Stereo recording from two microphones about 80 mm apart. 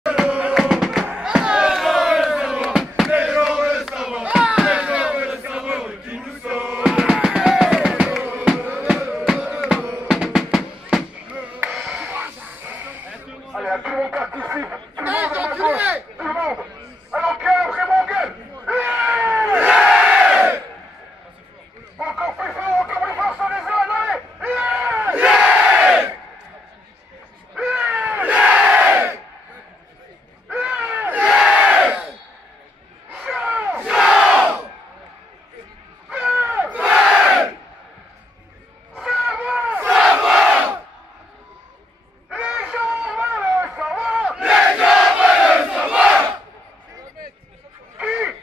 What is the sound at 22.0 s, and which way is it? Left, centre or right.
Chicken, centre.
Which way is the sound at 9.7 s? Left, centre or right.
Centre.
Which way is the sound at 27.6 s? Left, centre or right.
Centre.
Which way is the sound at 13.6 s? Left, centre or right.
Centre.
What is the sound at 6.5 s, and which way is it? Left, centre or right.
Music, centre.